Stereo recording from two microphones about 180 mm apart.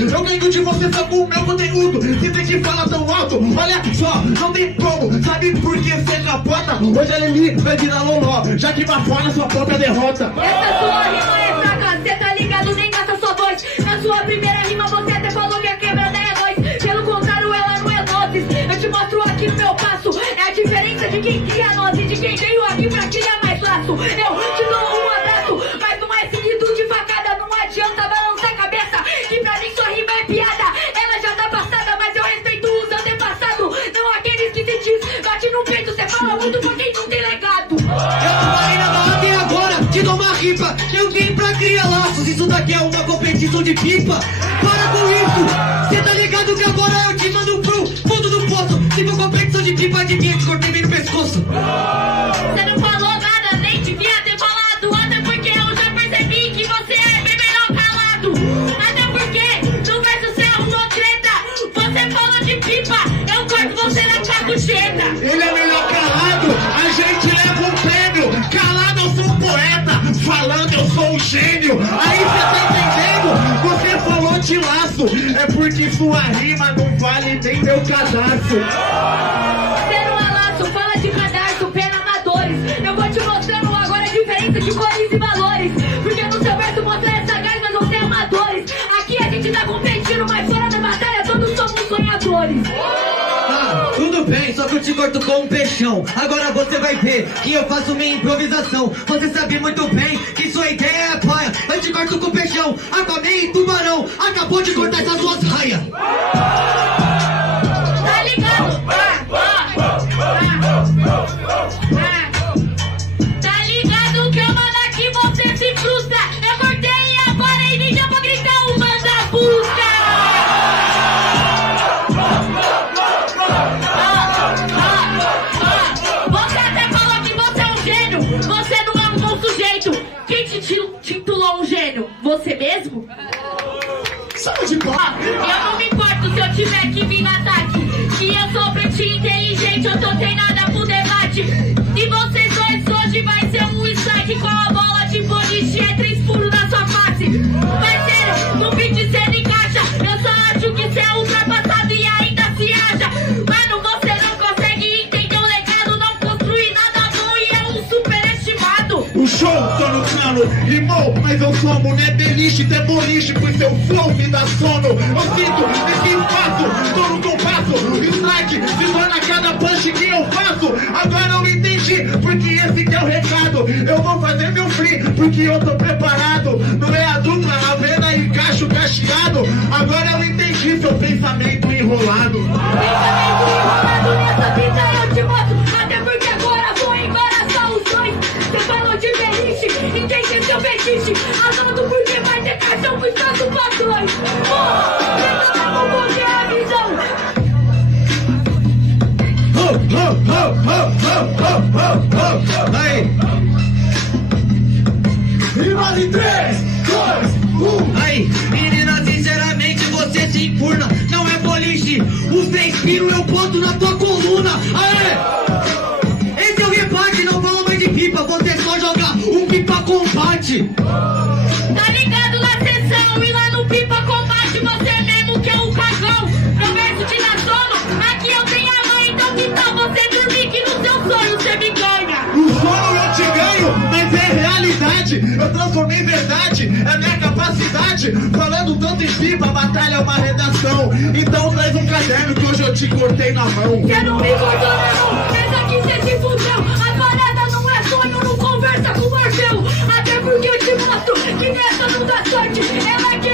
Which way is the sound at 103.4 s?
20° left (ahead or behind).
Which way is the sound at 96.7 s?
15° left (ahead or behind).